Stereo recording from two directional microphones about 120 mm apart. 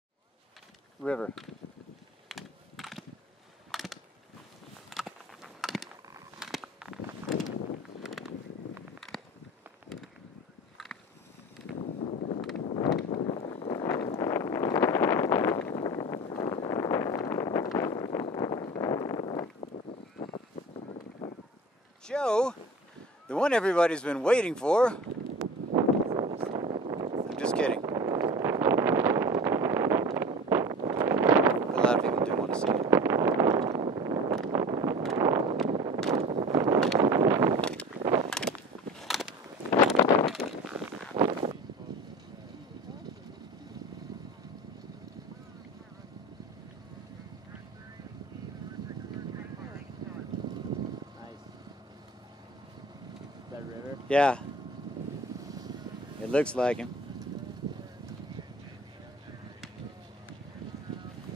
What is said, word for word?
river. Joe, the one everybody's been waiting for. I'm just kidding. A lot of people do want to see it. River? Yeah, it looks like him.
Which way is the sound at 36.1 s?
55° right (ahead or behind).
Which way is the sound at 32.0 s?
40° right (ahead or behind).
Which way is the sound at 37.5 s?
10° left (ahead or behind).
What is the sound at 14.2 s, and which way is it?
Wind noise, 30° left (ahead or behind).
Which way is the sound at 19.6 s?
90° left.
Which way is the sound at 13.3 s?
55° left (ahead or behind).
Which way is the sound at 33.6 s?
55° right (ahead or behind).